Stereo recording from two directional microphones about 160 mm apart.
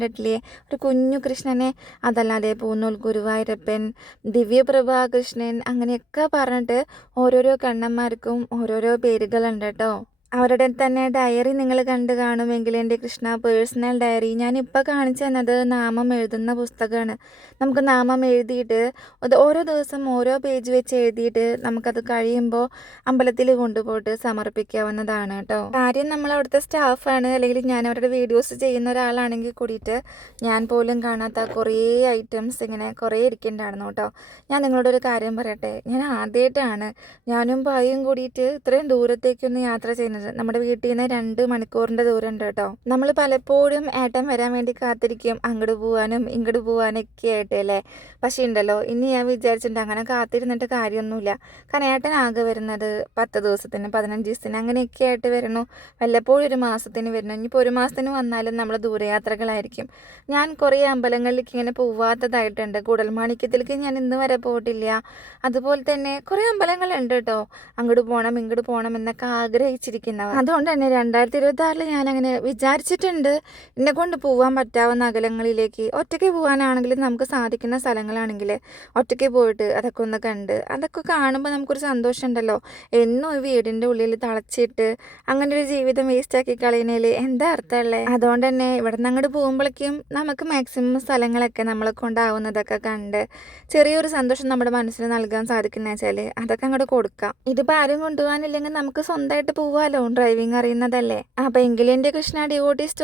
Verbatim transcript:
കേട്ടിട്ടില്ലേ? ഒരു കുഞ്ഞു കൃഷ്ണനെ, അതല്ലാതെ പൂന്നൂൽ ഗുരുവായൂരപ്പൻ, ദിവ്യപ്രഭാ കൃഷ്ണൻ, അങ്ങനെയൊക്കെ പറഞ്ഞിട്ട് ഓരോരോ കണ്ണന്മാർക്കും ഓരോരോ പേരുകളുണ്ട് കേട്ടോ. അവരുടെ തന്നെ ഡയറി നിങ്ങൾ കണ്ടു കാണുമെങ്കിൽ എൻ്റെ കൃഷ്ണ പേഴ്സണൽ ഡയറി ഞാനിപ്പോൾ കാണിച്ചു തന്നത് നാമം എഴുതുന്ന പുസ്തകമാണ്. നമുക്ക് നാമം എഴുതിയിട്ട് അത് ഓരോ ദിവസം ഓരോ പേജ് വെച്ച് എഴുതിയിട്ട് നമുക്കത് കഴിയുമ്പോൾ അമ്പലത്തിൽ കൊണ്ടുപോയിട്ട് സമർപ്പിക്കാവുന്നതാണ് കേട്ടോ. കാര്യം നമ്മൾ അവിടുത്തെ സ്റ്റാഫാണ്, അല്ലെങ്കിൽ ഞാൻ അവരുടെ വീഡിയോസ് ചെയ്യുന്ന ഒരാളാണെങ്കിൽ കൂടിയിട്ട് ഞാൻ പോലും കാണാത്ത കുറേ ഐറ്റംസ് ഇങ്ങനെ കുറേ ഇരിക്കേണ്ടായിരുന്നു കേട്ടോ. ഞാൻ നിങ്ങളോടൊരു കാര്യം പറയട്ടെ, ഞാൻ ആദ്യമായിട്ടാണ് ഞാനും ഭായിയും കൂടിയിട്ട് ഇത്രയും ദൂരത്തേക്കൊന്ന് യാത്ര ചെയ്യുന്നത്. നമ്മുടെ വീട്ടിൽ നിന്ന് രണ്ട് മണിക്കൂറിൻ്റെ ദൂരം ഉണ്ട് കേട്ടോ. നമ്മൾ പലപ്പോഴും ഏട്ടൻ വരാൻ വേണ്ടി കാത്തിരിക്കും, അങ്ങോട്ട് പോകാനും ഇങ്ങോട്ട് പോകാനൊക്കെ ആയിട്ട് അല്ലേ. പക്ഷേ ഉണ്ടല്ലോ, ഇനി ഞാൻ വിചാരിച്ചിട്ടുണ്ട് അങ്ങനെ കാത്തിരുന്നിട്ട് കാര്യമൊന്നുമില്ല. കാരണം ഏട്ടൻ ആകെ വരുന്നത് പത്ത് ദിവസത്തിന് പതിനഞ്ച് ദിവസത്തിന് അങ്ങനെയൊക്കെ ആയിട്ട് വരണു, വല്ലപ്പോഴും ഒരു മാസത്തിന് വരണം. ഇനിയിപ്പോൾ ഒരു മാസത്തിന് വന്നാലും നമ്മൾ ദൂരയാത്രകളായിരിക്കും. ഞാൻ കുറേ അമ്പലങ്ങളിലേക്ക് ഇങ്ങനെ പോവാത്തതായിട്ടുണ്ട്. കൂടൽമാണിക്യത്തിലേക്ക് ഞാൻ ഇന്ന് വരെ പോയിട്ടില്ല. അതുപോലെ തന്നെ കുറേ അമ്പലങ്ങളുണ്ട് കേട്ടോ, അങ്ങോട്ട് പോകണം ഇങ്ങോട്ട് പോകണം എന്നൊക്കെ ആഗ്രഹിച്ചിരിക്കുന്നത്. അതുകൊണ്ട് തന്നെ രണ്ടായിരത്തി ഇരുപത്തി ആറിൽ ഞാനങ്ങനെ വിചാരിച്ചിട്ടുണ്ട് എന്നെ കൊണ്ട് പോകാൻ പറ്റാവുന്ന അകലങ്ങളിലേക്ക്. ഒറ്റയ്ക്ക് പോകാനാണെങ്കിലും നമുക്ക് സാധിക്കുന്ന സ്ഥലങ്ങളാണെങ്കിൽ ഒറ്റയ്ക്ക് പോയിട്ട് അതൊക്കെ ഒന്ന് കണ്ട് അതൊക്കെ കാണുമ്പോൾ നമുക്കൊരു സന്തോഷം ഉണ്ടല്ലോ. എന്നും ഈ വീടിൻ്റെ ഉള്ളിൽ തളച്ചിട്ട് അങ്ങനെ ഒരു ജീവിതം വേസ്റ്റാക്കി കളയുന്നതിൽ എന്താ അർത്ഥമുള്ളത്? അതുകൊണ്ട് തന്നെ ഇവിടെ നിന്ന് അങ്ങോട്ട് പോകുമ്പോഴേക്കും നമുക്ക് മാക്സിമം സ്ഥലങ്ങളൊക്കെ നമ്മളെ കൊണ്ടാവുന്നതൊക്കെ കണ്ട് ചെറിയൊരു സന്തോഷം നമ്മുടെ മനസ്സിന് നൽകാൻ സാധിക്കുന്ന വെച്ചാൽ അതൊക്കെ അങ്ങോട്ട് കൊടുക്കാം. ഇതിപ്പോൾ ആരും കൊണ്ടുപോകാനില്ലെങ്കിൽ നമുക്ക് സ്വന്തമായിട്ട് പോവാമല്ലോ, ഡ്രൈവിംഗ് അറിയുന്നതല്ലേ. അപ്പം എങ്കിലും എൻ്റെ കൃഷ്ണ ഡിവോട്ടി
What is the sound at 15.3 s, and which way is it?
Speech, 20° left (ahead or behind).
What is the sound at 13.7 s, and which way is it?
A woman's voice, centre (ahead or behind).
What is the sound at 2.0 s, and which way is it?
Speech, 20° left (ahead or behind).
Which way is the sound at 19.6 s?
20° left (ahead or behind).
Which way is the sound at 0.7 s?
Centre (ahead or behind).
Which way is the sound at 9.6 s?
Centre (ahead or behind).